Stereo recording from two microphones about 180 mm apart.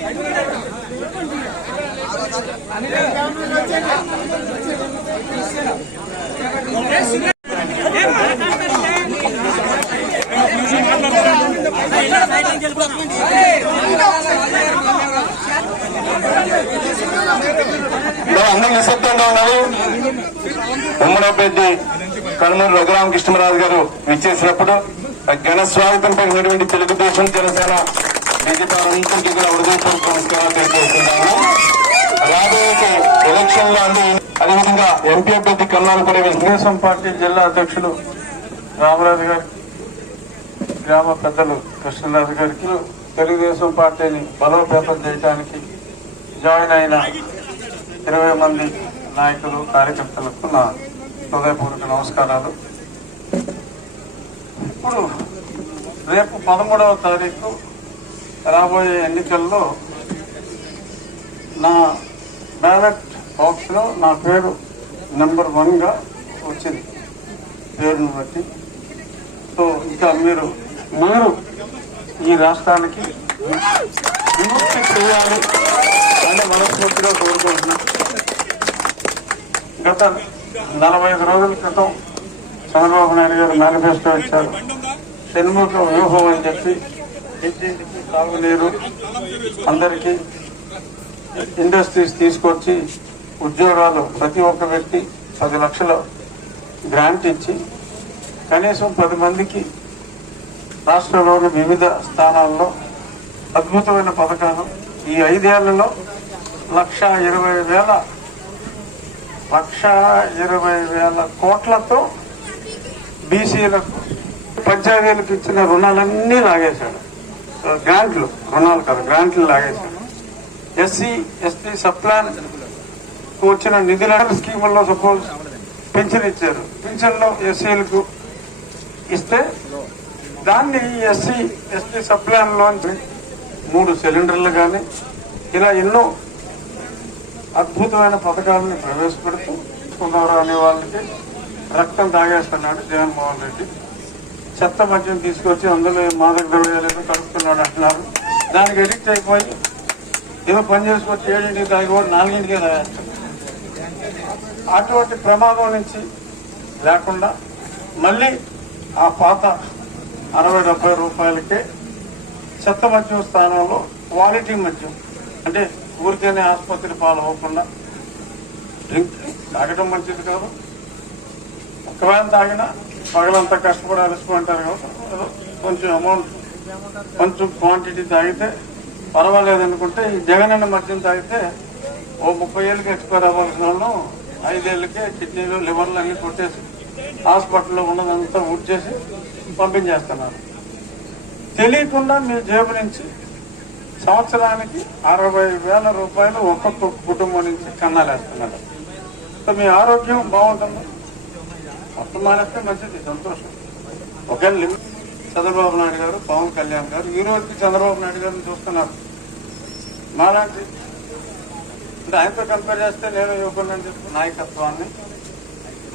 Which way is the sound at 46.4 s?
30° left (ahead or behind).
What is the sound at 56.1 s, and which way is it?
A man's voice, 35° left (ahead or behind).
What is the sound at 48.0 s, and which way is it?
A man's voice, 30° left (ahead or behind).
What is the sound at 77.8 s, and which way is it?
Pigeon, 60° left (ahead or behind).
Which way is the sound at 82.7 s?
30° left (ahead or behind).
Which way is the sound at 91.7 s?
30° left (ahead or behind).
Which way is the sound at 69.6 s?
30° left (ahead or behind).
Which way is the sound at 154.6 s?
40° left (ahead or behind).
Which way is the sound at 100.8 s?
30° left (ahead or behind).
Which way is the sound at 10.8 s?
65° left (ahead or behind).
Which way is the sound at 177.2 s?
35° left (ahead or behind).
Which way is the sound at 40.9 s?
30° left (ahead or behind).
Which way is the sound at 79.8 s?
40° left (ahead or behind).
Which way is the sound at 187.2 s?
35° left (ahead or behind).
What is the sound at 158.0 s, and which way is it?
Speech, 35° left (ahead or behind).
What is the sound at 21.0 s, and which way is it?
A man's voice, 35° left (ahead or behind).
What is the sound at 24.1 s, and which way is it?
Speech, 30° left (ahead or behind).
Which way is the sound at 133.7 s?
35° left (ahead or behind).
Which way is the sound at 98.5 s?
30° left (ahead or behind).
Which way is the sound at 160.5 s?
35° left (ahead or behind).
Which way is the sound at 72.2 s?
30° left (ahead or behind).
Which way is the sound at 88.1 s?
30° left (ahead or behind).